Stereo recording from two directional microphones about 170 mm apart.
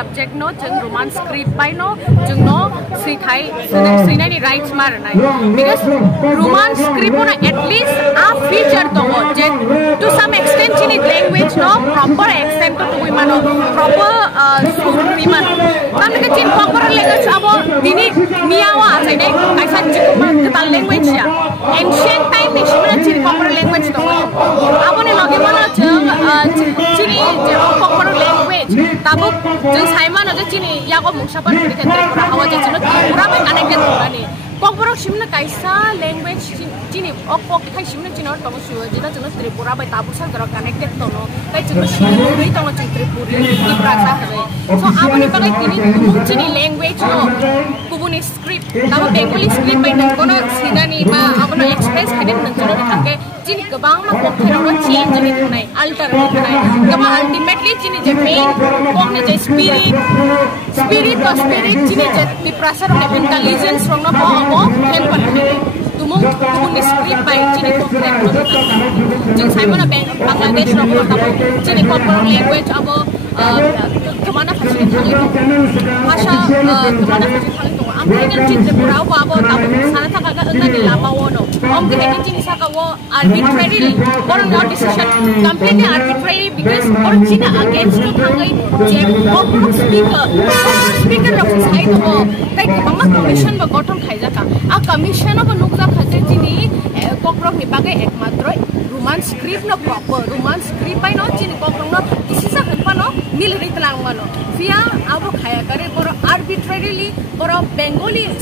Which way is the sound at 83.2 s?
30° right (ahead or behind).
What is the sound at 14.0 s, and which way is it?
A woman's voice, 30° right (ahead or behind).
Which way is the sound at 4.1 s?
25° right (ahead or behind).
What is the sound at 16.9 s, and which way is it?
A woman's voice, 30° right (ahead or behind).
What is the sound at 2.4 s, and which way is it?
A woman's voice, 25° right (ahead or behind).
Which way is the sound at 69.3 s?
30° right (ahead or behind).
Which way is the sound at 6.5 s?
30° right (ahead or behind).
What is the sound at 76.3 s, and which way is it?
A man's voice, 30° right (ahead or behind).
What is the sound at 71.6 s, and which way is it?
Speech, 30° right (ahead or behind).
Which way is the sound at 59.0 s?
25° right (ahead or behind).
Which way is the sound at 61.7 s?
25° right (ahead or behind).